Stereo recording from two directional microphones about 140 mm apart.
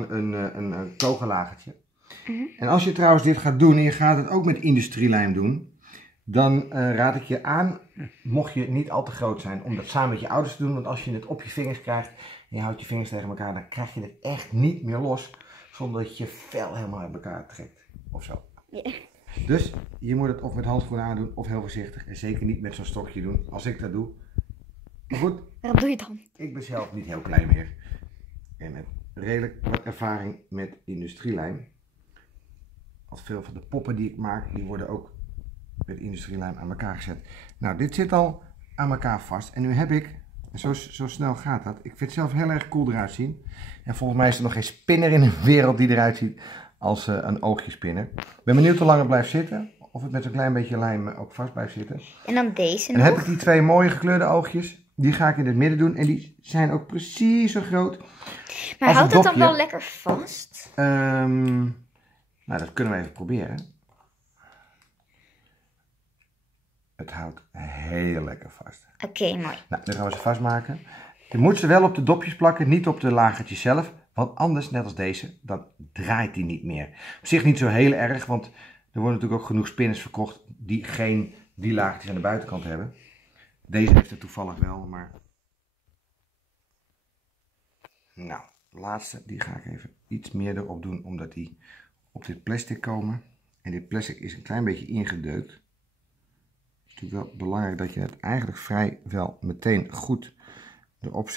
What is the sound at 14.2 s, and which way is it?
Speech, 35° right (ahead or behind).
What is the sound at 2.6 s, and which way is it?
Speech, 25° right (ahead or behind).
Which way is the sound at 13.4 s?
25° right (ahead or behind).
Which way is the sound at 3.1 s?
60° right (ahead or behind).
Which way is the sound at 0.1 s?
20° right (ahead or behind).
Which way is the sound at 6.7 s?
25° right (ahead or behind).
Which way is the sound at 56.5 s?
10° left (ahead or behind).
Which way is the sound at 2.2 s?
15° right (ahead or behind).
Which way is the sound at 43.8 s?
30° right (ahead or behind).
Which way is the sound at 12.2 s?
35° right (ahead or behind).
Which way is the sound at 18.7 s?
35° right (ahead or behind).